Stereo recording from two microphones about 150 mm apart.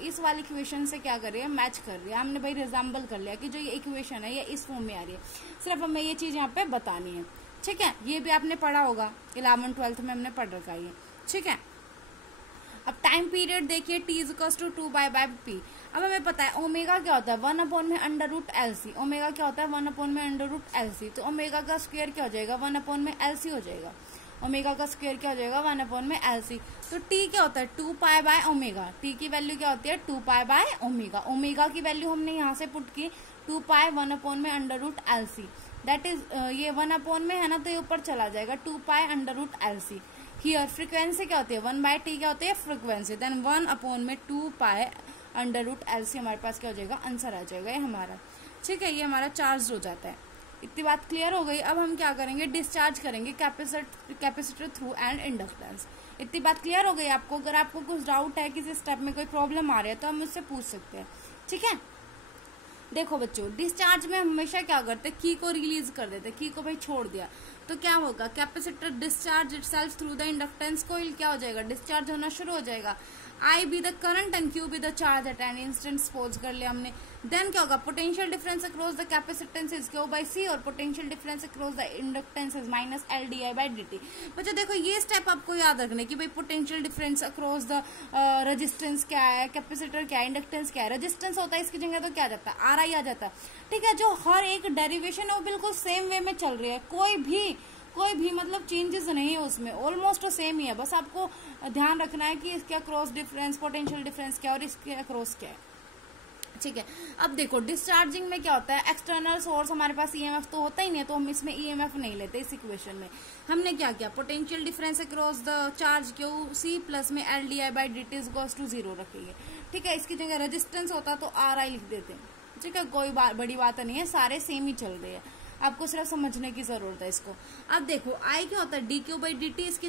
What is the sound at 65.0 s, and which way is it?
A woman's voice, 90° right.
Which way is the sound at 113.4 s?
90° right.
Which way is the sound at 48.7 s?
90° right.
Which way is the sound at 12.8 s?
60° right (ahead or behind).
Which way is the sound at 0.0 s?
60° right (ahead or behind).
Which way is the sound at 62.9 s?
40° right (ahead or behind).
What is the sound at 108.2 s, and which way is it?
A woman's voice, 65° right (ahead or behind).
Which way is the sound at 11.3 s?
80° right.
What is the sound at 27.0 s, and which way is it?
A woman's voice, 75° right (ahead or behind).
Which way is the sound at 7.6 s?
60° right (ahead or behind).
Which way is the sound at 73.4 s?
90° right.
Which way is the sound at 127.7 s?
90° right.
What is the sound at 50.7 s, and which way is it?
A woman's voice, 55° right (ahead or behind).